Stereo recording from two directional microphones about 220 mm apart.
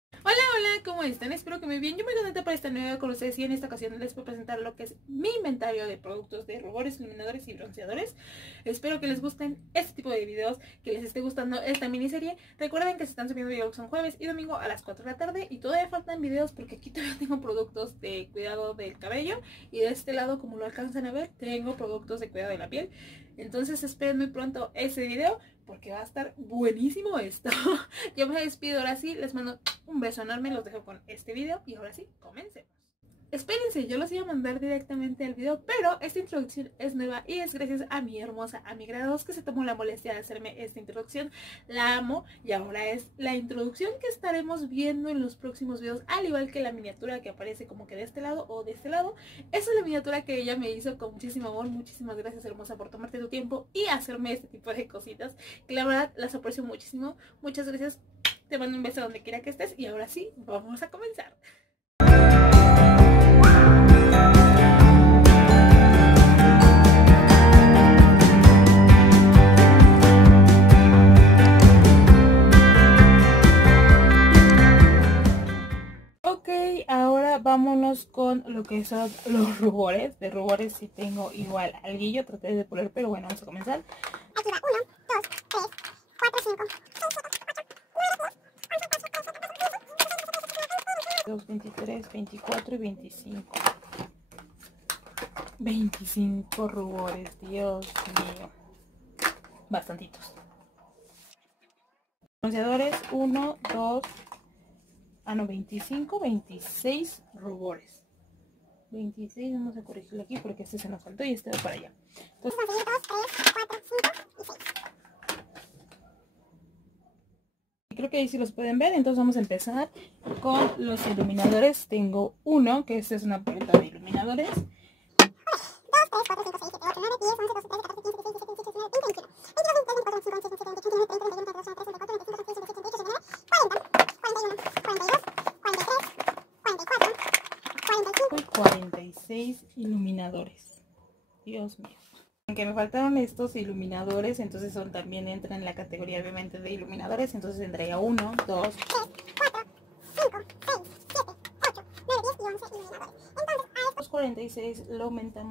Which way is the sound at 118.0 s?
25° left (ahead or behind).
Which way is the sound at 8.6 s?
10° right (ahead or behind).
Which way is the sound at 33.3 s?
5° right (ahead or behind).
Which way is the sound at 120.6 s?
20° right (ahead or behind).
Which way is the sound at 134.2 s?
10° left (ahead or behind).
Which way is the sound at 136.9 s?
5° right (ahead or behind).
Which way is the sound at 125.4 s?
10° left (ahead or behind).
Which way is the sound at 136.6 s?
10° left (ahead or behind).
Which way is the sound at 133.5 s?
10° left (ahead or behind).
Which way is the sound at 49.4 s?
Centre (ahead or behind).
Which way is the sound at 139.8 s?
35° left (ahead or behind).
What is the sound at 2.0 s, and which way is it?
A woman's voice, 5° right (ahead or behind).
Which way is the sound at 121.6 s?
15° left (ahead or behind).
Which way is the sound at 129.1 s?
10° left (ahead or behind).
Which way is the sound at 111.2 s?
5° right (ahead or behind).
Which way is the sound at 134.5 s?
10° right (ahead or behind).